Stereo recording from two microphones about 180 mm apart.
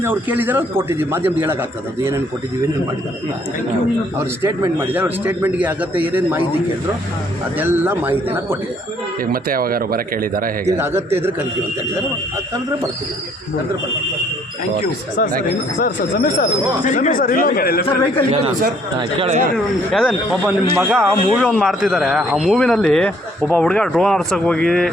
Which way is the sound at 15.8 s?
50° left (ahead or behind).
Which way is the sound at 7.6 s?
10° right (ahead or behind).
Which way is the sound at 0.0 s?
10° right (ahead or behind).